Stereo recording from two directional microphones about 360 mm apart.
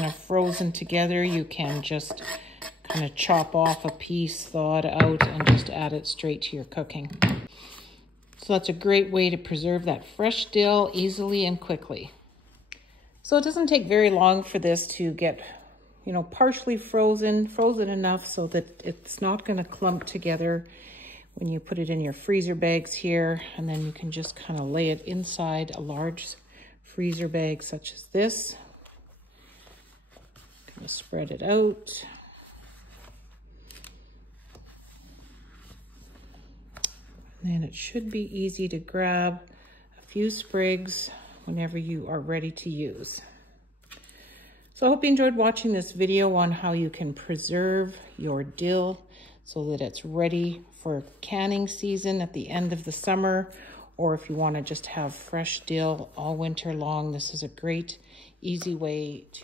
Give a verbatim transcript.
kind of frozen together, you can just kind of chop off a piece, thaw it out, and just add it straight to your cooking. So that's a great way to preserve that fresh dill easily and quickly. So it doesn't take very long for this to get, you know, partially frozen, frozen enough so that it's not going to clump together when you put it in your freezer bags here. And then you can just kind of lay it inside a large freezer bag such as this. Kind of spread it out. And it should be easy to grab a few sprigs whenever you are ready to use. So I hope you enjoyed watching this video on how you can preserve your dill so that it's ready for canning season at the end of the summer, or if you want to just have fresh dill all winter long, this is a great, easy way to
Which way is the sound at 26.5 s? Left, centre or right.
Right.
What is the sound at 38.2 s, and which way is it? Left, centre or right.
Speech, centre.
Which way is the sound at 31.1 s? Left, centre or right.
Right.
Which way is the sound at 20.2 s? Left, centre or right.
Right.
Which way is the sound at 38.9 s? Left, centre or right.
Right.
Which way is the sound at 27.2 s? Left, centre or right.
Right.